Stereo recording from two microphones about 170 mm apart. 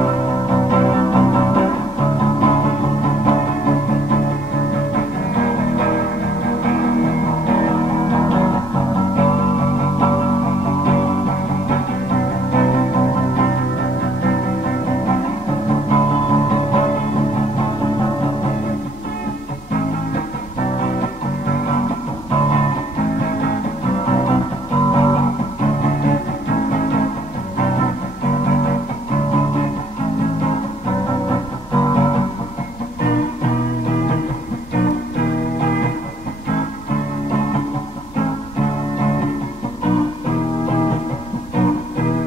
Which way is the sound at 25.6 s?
45° left (ahead or behind).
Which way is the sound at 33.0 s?
45° left (ahead or behind).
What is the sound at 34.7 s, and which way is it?
Music, 65° left (ahead or behind).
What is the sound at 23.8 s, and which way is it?
Music, 40° left (ahead or behind).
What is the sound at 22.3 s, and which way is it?
Music, 35° left (ahead or behind).